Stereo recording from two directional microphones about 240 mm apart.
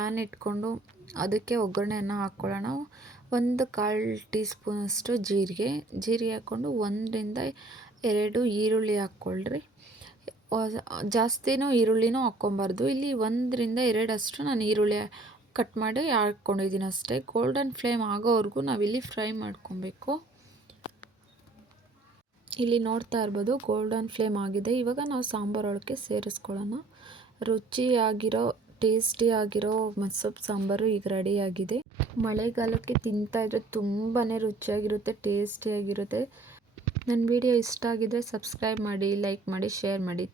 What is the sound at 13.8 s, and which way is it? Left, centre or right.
Speech, right.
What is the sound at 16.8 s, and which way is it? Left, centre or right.
Speech, centre.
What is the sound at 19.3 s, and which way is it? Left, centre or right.
Speech, right.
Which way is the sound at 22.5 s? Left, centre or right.
Right.